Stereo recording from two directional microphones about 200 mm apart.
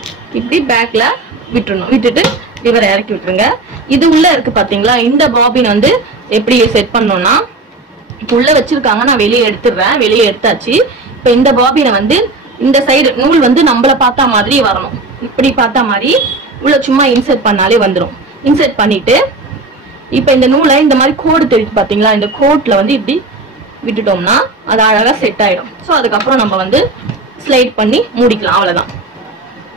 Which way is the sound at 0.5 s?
40° right (ahead or behind).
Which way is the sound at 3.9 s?
40° right (ahead or behind).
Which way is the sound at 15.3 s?
35° right (ahead or behind).